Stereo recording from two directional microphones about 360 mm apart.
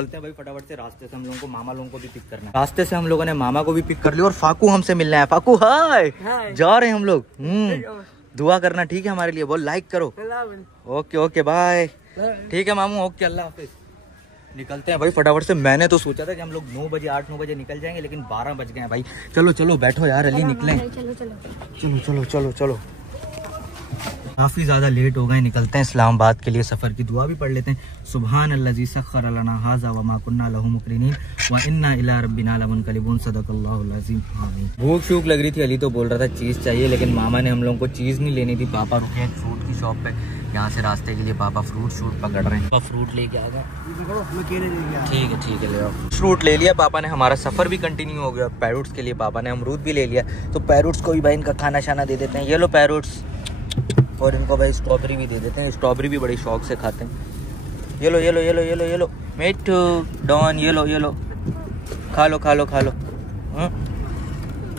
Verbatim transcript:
चलते हैं भाई फटाफट से, रास्ते से हम लोगों को मामा लोगों को भी पिक करना है। रास्ते से हम लोगों ने मामा को भी पिक कर लिया और फाकू हमसे मिलना है। फाकू हाय, जा रहे हैं हम लोग। हम्म दुआ करना ठीक है हमारे लिए, बोल लाइक करो। Okay okay bye. ठीक है मामू, ओके अल्लाह हाफिज। निकलते हैं भाई फटाफट से। मैंने तो सोचा था कि हम लोग नौ बजे आठ नौ बजे निकल जाएंगे, लेकिन बारह बज गए हैं भाई। चलो चलो बैठो यार, अली निकले। चलो चलो चलो चलो चलो चलो काफी ज्यादा लेट हो गए, निकलते हैं इस्लामाबाद के लिए। सफर की दुआ भी पढ़ लेते हैं। सुभान अल्लज़ी सख्खर लना हाज़ा व मा कुन्ना लहू मुक़रिनीन व इन्ना इला रब्बिना लमुनक़लिबून सदक़ल्लाहुल अज़ीम। आमीन। भूख शूख लग रही थी, अली तो बोल रहा था चीज़ चाहिए, लेकिन मामा ने हम लोगों को चीज़ नहीं लेनी थी। पापा रुके हैं फ्रूट की शॉप पे, यहाँ से रास्ते के लिए पापा फ्रूट शूट पकड़ रहे हैं। पापा फ्रूट लेके आ गए। ठीक है ठीक है ले आओ। फ्रूट ले लिया पापा ने, हमारा सफ़र भी कंटिन्यू हो गया। पैरोट्स के लिए पापा ने अमरूद भी ले लिया, तो पैरोट्स को भी भाई इनका खाना शाना दे देते हैं। ये लो पैरोट्स, और इनको भाई स्ट्रॉबेरी भी दे देते हैं। स्ट्रॉबेरी भी बड़ी शौक से खाते हैं। ये लो ये लो ये लो ये लो ये लो मिट्टू डॉन, ये लो ये लो खा लो खा लो खा लो।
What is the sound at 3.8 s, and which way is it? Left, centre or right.
Speech, left.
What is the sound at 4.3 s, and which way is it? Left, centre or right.
Speech, centre.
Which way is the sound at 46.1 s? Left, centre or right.
Centre.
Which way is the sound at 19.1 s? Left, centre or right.
Centre.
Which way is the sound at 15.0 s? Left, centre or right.
Centre.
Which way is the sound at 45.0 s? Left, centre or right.
Centre.